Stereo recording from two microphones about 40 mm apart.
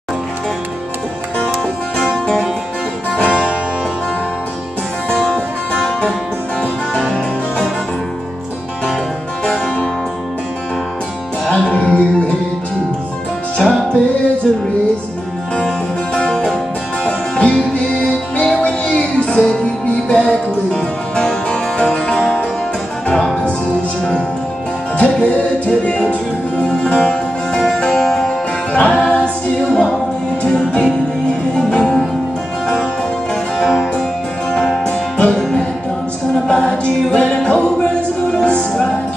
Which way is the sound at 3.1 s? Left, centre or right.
Left.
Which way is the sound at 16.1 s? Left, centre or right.
Centre.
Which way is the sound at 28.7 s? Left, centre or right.
Left.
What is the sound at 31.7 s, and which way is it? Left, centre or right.
Music, left.